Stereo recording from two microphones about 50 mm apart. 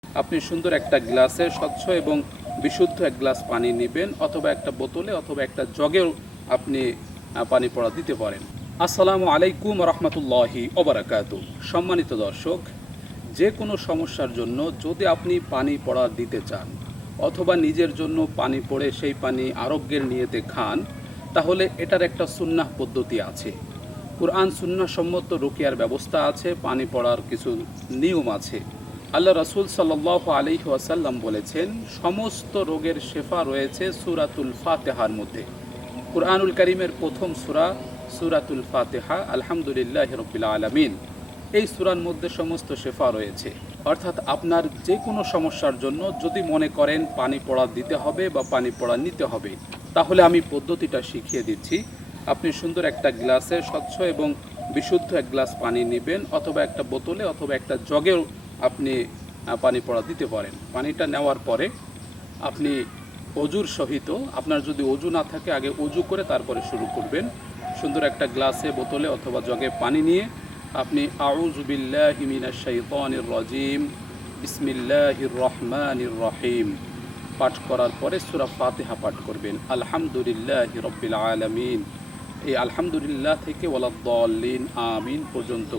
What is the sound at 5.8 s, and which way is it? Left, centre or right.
Speech, centre.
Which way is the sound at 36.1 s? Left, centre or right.
Centre.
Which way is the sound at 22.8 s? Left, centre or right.
Left.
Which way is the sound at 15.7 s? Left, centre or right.
Left.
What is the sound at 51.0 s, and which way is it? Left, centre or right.
Speech, centre.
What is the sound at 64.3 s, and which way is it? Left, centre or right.
Speech, centre.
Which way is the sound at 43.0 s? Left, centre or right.
Centre.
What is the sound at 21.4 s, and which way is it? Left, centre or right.
Speech, centre.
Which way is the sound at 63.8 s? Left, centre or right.
Centre.